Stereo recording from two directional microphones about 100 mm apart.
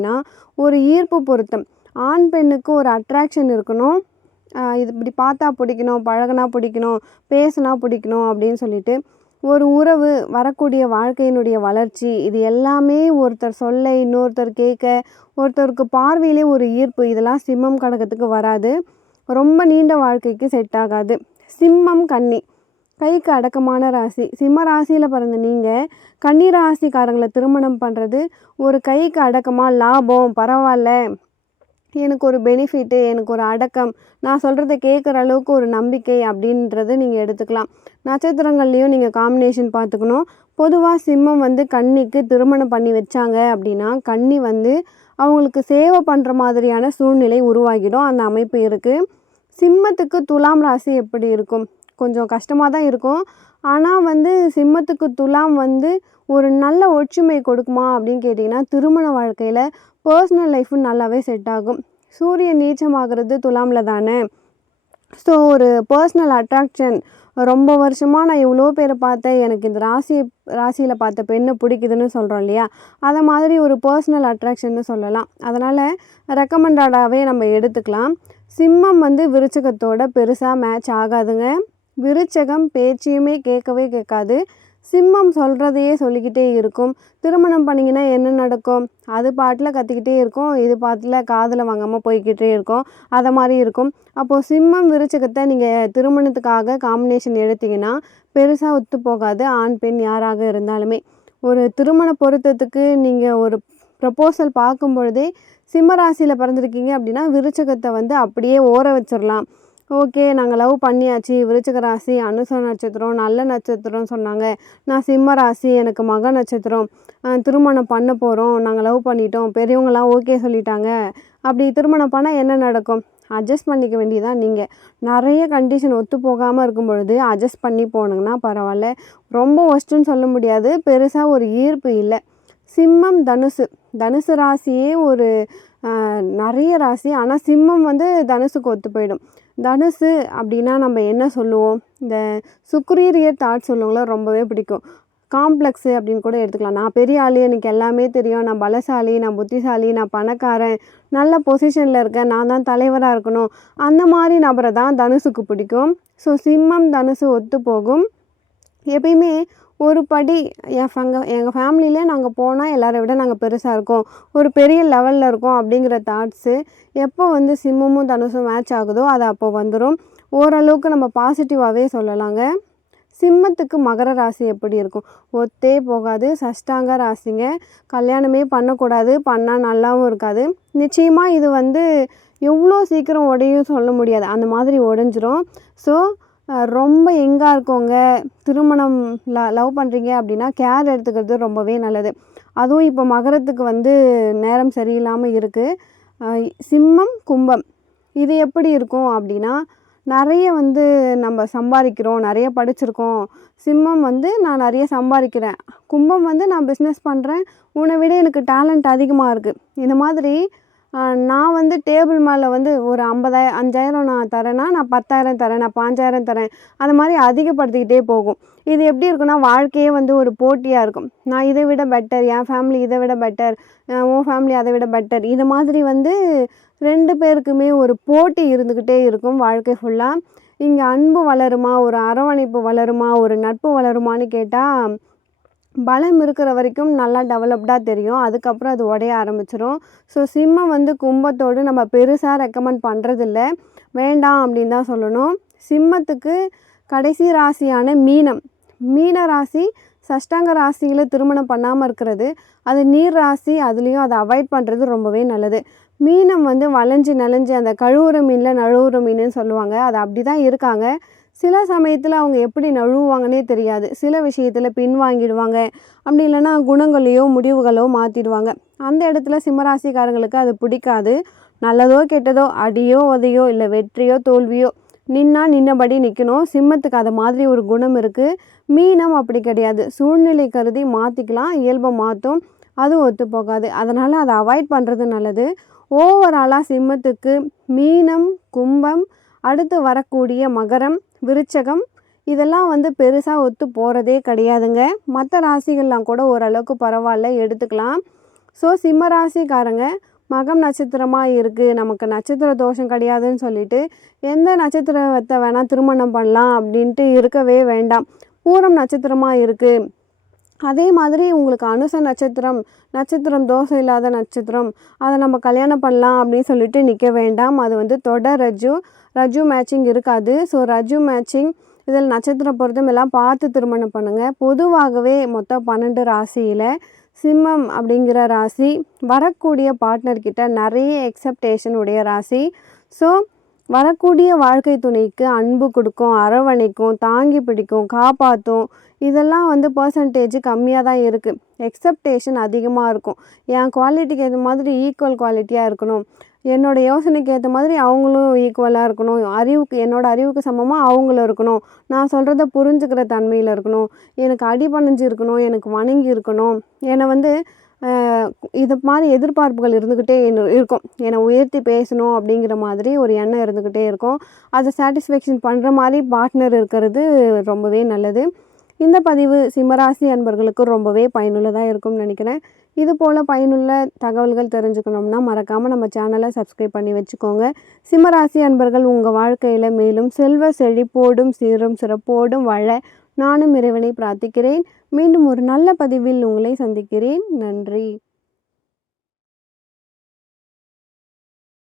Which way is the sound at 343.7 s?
30° left (ahead or behind).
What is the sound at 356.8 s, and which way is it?
Speech, 45° left (ahead or behind).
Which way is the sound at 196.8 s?
35° left (ahead or behind).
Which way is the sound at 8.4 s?
45° left (ahead or behind).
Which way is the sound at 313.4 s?
20° left (ahead or behind).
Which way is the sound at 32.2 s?
30° left (ahead or behind).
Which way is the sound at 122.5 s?
30° left (ahead or behind).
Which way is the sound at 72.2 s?
35° left (ahead or behind).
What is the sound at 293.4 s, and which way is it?
Speech, 25° left (ahead or behind).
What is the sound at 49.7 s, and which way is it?
A woman's voice, 35° left (ahead or behind).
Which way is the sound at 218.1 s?
20° left (ahead or behind).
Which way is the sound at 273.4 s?
40° left (ahead or behind).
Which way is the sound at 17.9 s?
50° left (ahead or behind).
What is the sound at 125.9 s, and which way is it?
A woman's voice, 35° left (ahead or behind).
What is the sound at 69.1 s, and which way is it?
A woman's voice, 45° left (ahead or behind).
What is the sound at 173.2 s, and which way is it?
A woman's voice, 30° left (ahead or behind).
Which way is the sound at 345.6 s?
30° left (ahead or behind).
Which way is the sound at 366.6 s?
50° left (ahead or behind).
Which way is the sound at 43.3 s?
50° left (ahead or behind).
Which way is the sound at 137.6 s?
25° left (ahead or behind).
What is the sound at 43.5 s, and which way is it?
Speech, 35° left (ahead or behind).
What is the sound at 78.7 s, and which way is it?
A woman's voice, 35° left (ahead or behind).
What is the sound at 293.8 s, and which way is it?
Speech, 50° left (ahead or behind).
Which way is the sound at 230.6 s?
35° left (ahead or behind).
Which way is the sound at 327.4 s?
30° left (ahead or behind).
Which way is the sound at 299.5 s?
50° left (ahead or behind).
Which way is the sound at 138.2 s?
35° left (ahead or behind).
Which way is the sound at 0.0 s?
40° left (ahead or behind).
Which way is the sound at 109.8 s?
45° left (ahead or behind).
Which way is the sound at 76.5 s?
35° left (ahead or behind).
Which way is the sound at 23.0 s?
50° left (ahead or behind).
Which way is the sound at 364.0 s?
25° left (ahead or behind).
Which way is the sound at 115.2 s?
35° left (ahead or behind).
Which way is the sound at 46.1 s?
40° left (ahead or behind).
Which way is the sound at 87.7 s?
45° left (ahead or behind).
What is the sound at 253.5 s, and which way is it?
A woman's voice, 35° left (ahead or behind).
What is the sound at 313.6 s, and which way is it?
Speech, 35° left (ahead or behind).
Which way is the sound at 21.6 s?
30° left (ahead or behind).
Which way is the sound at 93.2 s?
40° left (ahead or behind).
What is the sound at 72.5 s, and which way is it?
A woman's voice, 45° left (ahead or behind).